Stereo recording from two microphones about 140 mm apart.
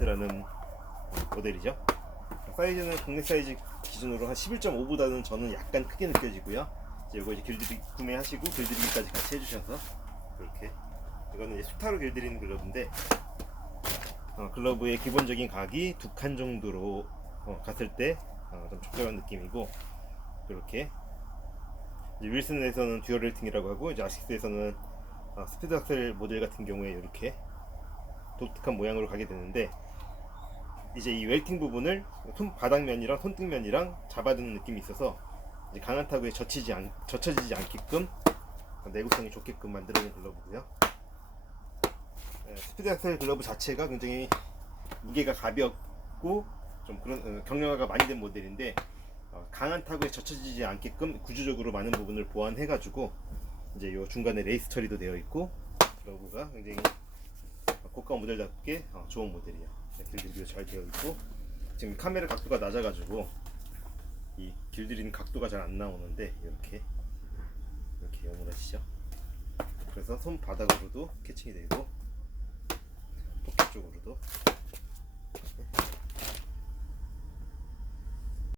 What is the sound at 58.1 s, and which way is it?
Speech, 10° right (ahead or behind).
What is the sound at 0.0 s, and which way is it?
Emergency vehicle, 10° right (ahead or behind).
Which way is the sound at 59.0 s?
10° right (ahead or behind).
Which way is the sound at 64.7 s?
15° right (ahead or behind).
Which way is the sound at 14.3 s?
Centre (ahead or behind).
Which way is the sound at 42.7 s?
20° right (ahead or behind).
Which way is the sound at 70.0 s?
15° right (ahead or behind).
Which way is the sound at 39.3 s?
10° right (ahead or behind).